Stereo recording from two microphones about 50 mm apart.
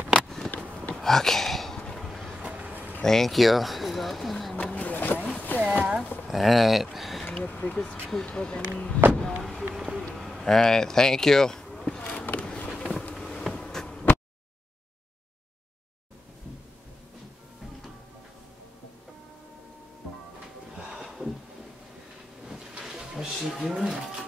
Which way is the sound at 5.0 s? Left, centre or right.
Left.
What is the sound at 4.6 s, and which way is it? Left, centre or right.
Vehicle, left.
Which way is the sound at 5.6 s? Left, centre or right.
Right.